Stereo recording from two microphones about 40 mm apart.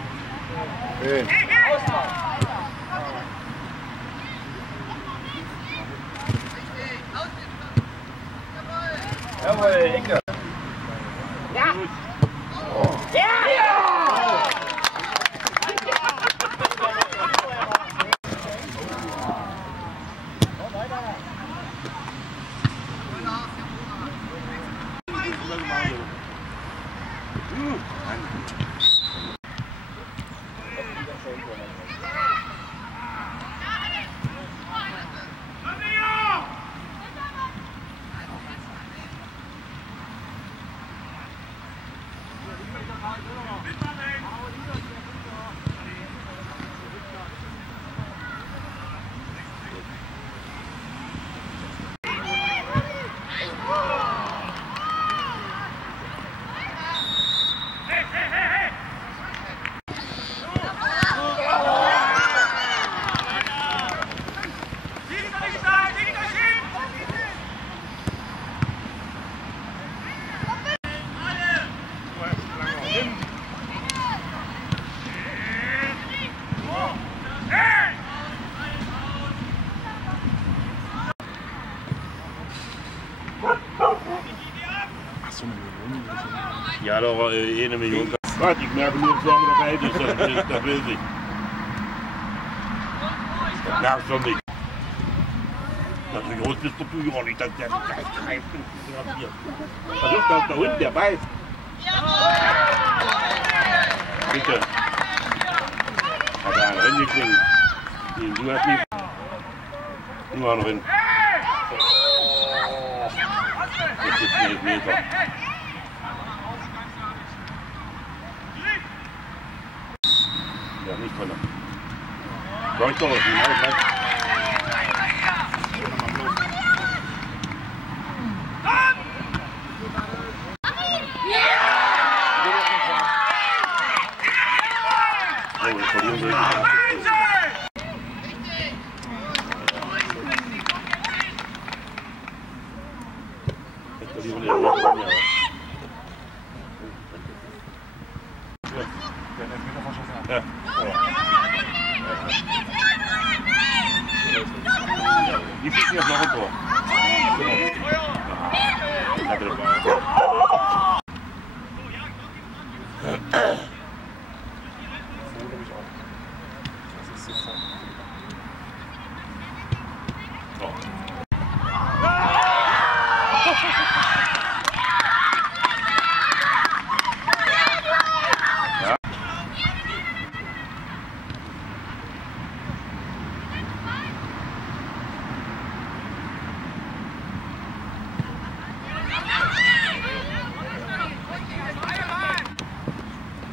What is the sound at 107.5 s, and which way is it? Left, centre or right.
Run, left.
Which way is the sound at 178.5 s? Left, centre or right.
Centre.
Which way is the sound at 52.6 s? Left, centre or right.
Left.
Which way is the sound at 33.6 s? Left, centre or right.
Centre.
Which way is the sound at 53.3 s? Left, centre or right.
Centre.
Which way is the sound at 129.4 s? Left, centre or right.
Left.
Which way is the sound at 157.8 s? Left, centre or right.
Left.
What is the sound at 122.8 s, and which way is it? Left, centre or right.
Run, centre.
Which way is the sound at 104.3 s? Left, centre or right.
Centre.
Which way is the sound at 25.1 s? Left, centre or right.
Centre.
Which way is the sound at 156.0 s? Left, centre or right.
Left.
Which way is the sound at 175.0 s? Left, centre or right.
Left.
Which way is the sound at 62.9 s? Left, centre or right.
Left.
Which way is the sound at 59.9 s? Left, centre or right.
Left.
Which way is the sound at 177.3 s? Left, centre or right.
Left.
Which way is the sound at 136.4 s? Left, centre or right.
Centre.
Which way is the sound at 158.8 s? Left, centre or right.
Left.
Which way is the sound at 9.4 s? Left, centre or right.
Left.